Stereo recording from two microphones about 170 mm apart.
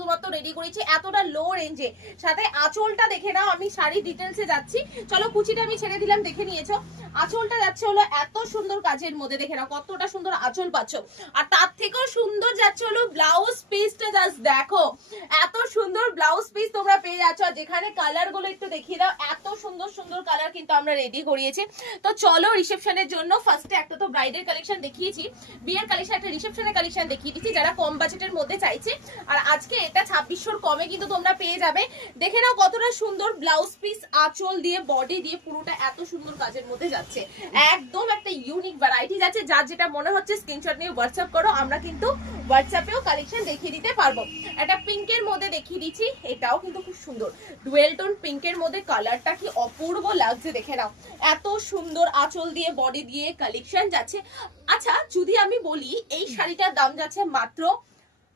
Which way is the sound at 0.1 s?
20° right (ahead or behind).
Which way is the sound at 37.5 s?
40° right (ahead or behind).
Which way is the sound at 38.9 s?
15° right (ahead or behind).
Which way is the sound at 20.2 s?
40° right (ahead or behind).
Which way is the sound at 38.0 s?
25° right (ahead or behind).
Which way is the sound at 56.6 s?
20° right (ahead or behind).